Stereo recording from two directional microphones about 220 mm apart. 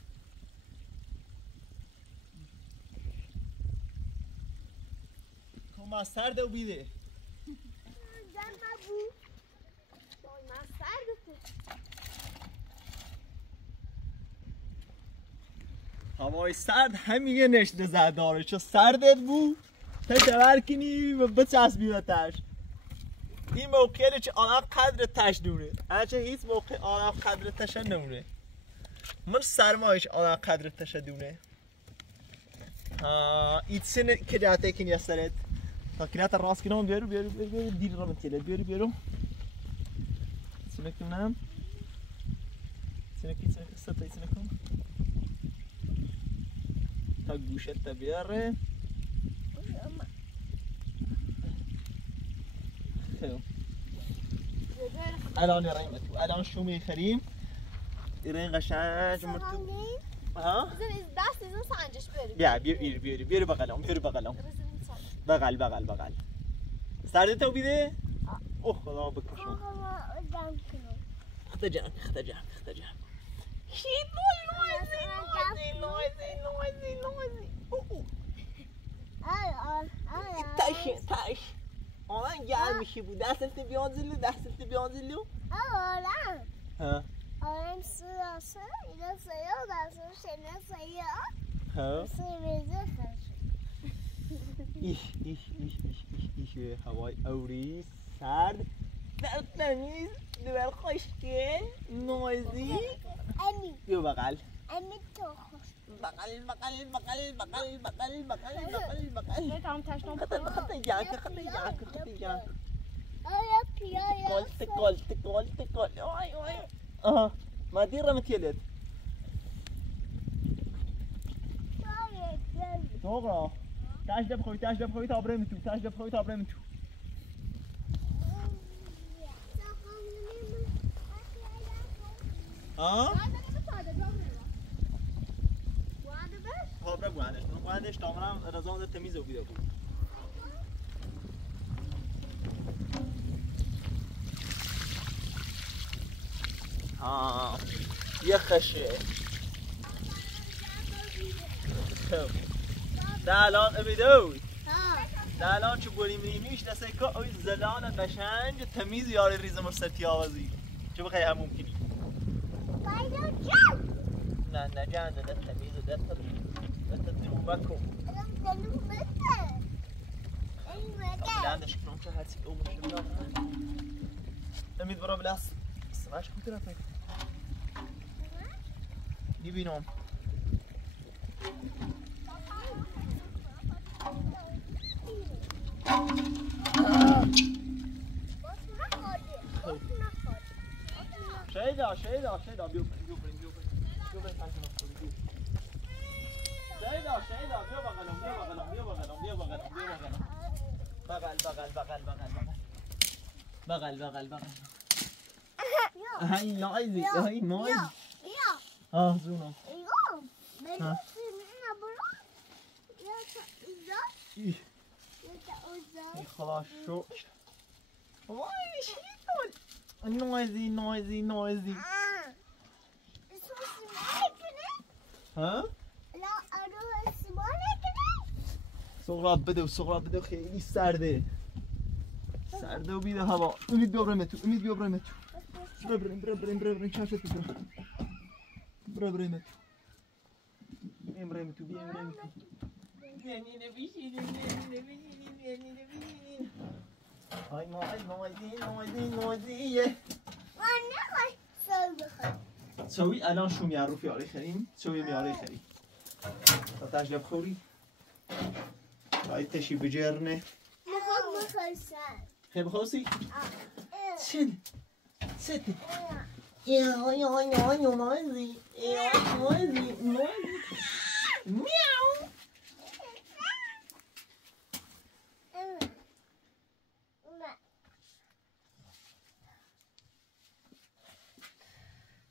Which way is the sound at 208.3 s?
20° left (ahead or behind).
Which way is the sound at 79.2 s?
5° left (ahead or behind).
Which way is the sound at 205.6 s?
Centre (ahead or behind).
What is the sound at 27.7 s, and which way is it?
Speech, 55° right (ahead or behind).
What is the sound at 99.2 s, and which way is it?
A man's voice, 20° right (ahead or behind).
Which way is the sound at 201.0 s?
15° right (ahead or behind).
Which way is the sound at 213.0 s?
40° right (ahead or behind).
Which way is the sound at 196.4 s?
40° right (ahead or behind).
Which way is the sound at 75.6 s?
20° right (ahead or behind).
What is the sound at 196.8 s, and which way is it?
Speech, 20° right (ahead or behind).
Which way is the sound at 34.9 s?
35° right (ahead or behind).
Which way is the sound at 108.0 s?
15° right (ahead or behind).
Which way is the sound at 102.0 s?
15° right (ahead or behind).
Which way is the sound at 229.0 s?
20° left (ahead or behind).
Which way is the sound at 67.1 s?
35° right (ahead or behind).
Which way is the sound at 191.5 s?
Centre (ahead or behind).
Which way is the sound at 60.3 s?
20° right (ahead or behind).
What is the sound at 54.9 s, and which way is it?
Speech, 25° right (ahead or behind).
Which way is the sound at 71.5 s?
25° right (ahead or behind).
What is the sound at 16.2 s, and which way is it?
Speech, 45° right (ahead or behind).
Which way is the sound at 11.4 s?
5° left (ahead or behind).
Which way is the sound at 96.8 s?
20° right (ahead or behind).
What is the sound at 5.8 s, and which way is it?
Speech, 30° right (ahead or behind).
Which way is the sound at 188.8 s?
Centre (ahead or behind).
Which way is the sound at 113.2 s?
20° left (ahead or behind).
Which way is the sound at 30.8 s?
35° right (ahead or behind).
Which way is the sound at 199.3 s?
5° right (ahead or behind).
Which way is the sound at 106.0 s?
20° right (ahead or behind).